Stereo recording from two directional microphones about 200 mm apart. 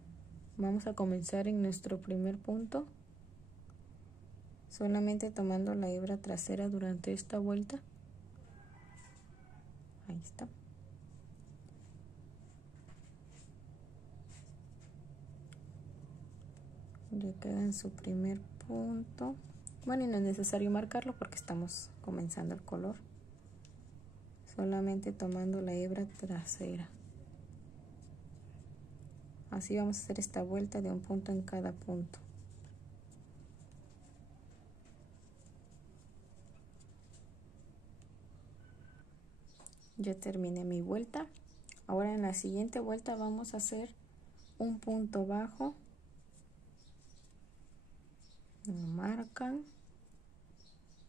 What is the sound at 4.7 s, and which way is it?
A woman's voice, 15° left (ahead or behind).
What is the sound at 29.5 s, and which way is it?
Speech, 15° left (ahead or behind).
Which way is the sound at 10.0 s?
10° left (ahead or behind).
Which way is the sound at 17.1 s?
15° left (ahead or behind).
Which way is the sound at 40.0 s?
10° left (ahead or behind).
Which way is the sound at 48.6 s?
10° left (ahead or behind).